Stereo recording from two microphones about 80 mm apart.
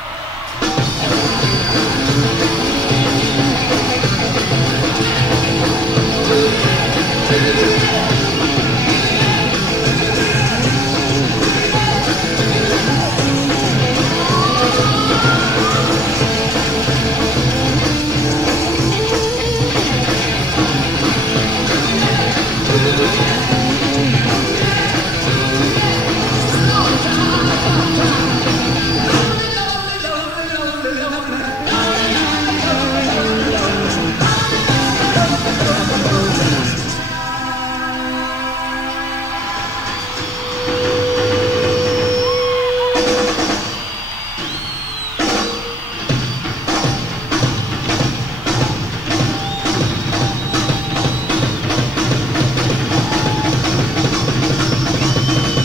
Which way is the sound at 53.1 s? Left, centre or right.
Centre.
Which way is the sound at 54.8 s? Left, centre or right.
Right.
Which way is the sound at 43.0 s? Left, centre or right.
Centre.